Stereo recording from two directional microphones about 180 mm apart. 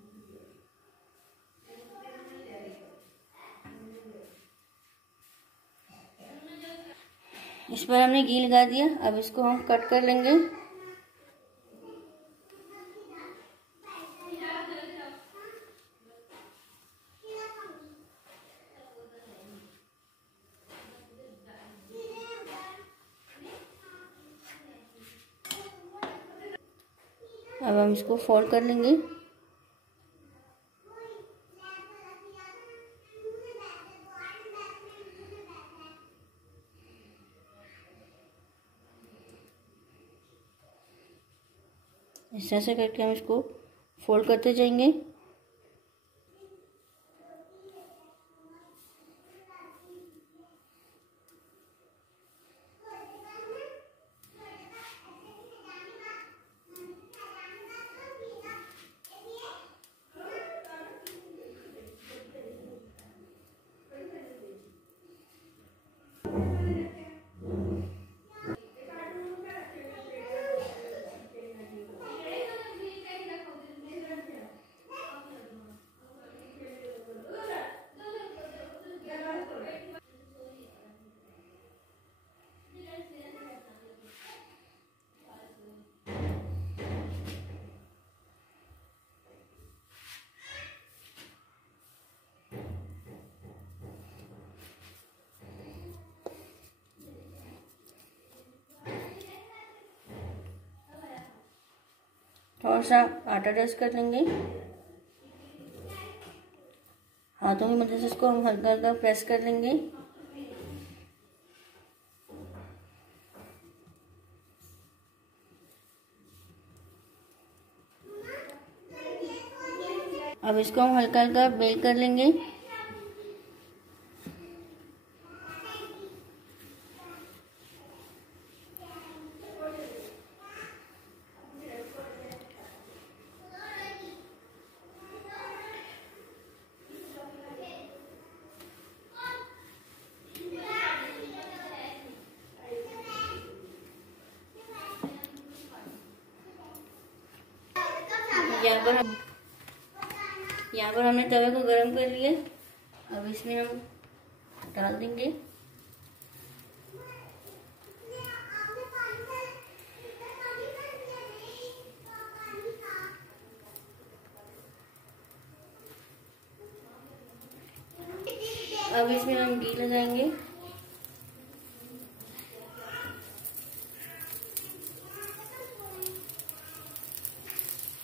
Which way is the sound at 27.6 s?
50° right (ahead or behind).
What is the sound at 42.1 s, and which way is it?
A woman's voice, 50° right (ahead or behind).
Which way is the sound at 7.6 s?
30° right (ahead or behind).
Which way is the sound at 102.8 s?
60° right (ahead or behind).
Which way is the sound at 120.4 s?
40° right (ahead or behind).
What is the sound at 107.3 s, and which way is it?
A woman's voice, 60° right (ahead or behind).